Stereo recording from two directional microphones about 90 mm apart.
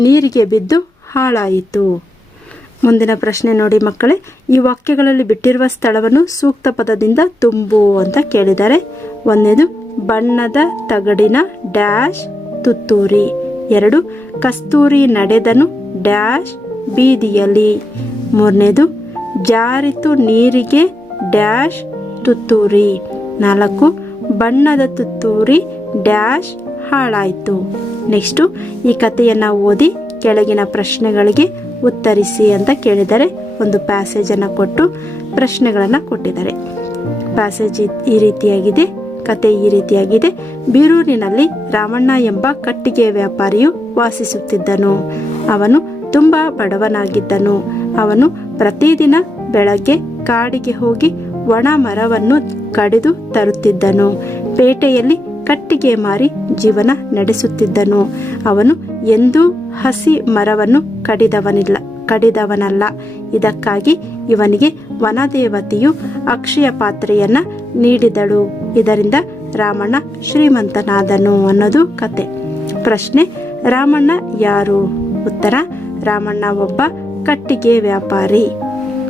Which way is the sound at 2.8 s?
30° left (ahead or behind).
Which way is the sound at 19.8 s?
25° left (ahead or behind).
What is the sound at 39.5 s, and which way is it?
Speech, 25° left (ahead or behind).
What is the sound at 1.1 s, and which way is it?
Speech, 30° left (ahead or behind).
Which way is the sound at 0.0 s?
40° left (ahead or behind).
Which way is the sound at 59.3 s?
30° left (ahead or behind).